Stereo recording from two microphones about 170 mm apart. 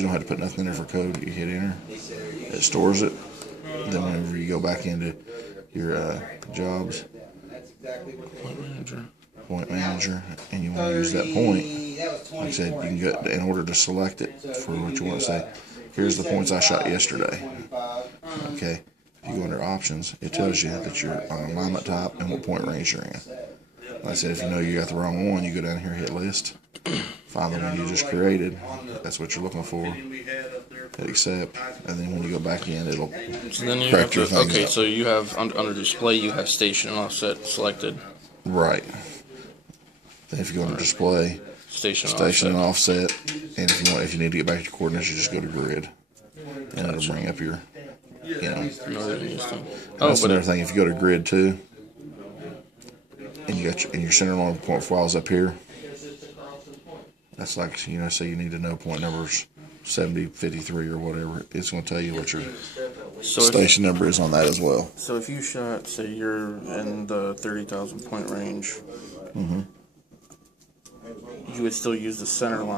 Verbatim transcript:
You don't have to put nothing in there for code. You hit enter. It stores it. Then whenever you go back into your uh, jobs, point manager, point manager, and you want to use that point, like I said, you can get in order to select it for what you want to say. Here's the points I shot yesterday. Okay, if you go under options, it tells you that you're on alignment type and what point range you're in. Like I said, if you know you got the wrong one, you go down here, hit list, find the one you just created. That's what you're looking for. Hit accept, and then when you go back in, it'll so then you correct have to, your things Okay, up. So you have under, under display, you have station and offset selected. Right. Then if you go under display, station, station and offset, and if you want, if you need to get back to your coordinates, you just go to grid, and gotcha. It'll bring up your, you know. Oh, that's another thing. If you go to grid too, and you got your, and your center line point files up here, that's like, you know, say you need to know point numbers seventy, fifty-three or whatever. It's going to tell you what your so station number is on that as well. So if you shot, say you're in the thirty thousand point range, mm-hmm. you would still use the center line.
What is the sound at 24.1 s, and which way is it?
Speech, 90° right.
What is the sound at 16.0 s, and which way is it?
Speech, 90° right.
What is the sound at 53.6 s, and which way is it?
Speech, 90° right.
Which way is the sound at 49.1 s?
10° right (ahead or behind).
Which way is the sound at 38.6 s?
70° right (ahead or behind).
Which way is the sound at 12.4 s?
85° right.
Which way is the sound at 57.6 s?
90° right.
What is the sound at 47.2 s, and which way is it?
Speech, 90° right.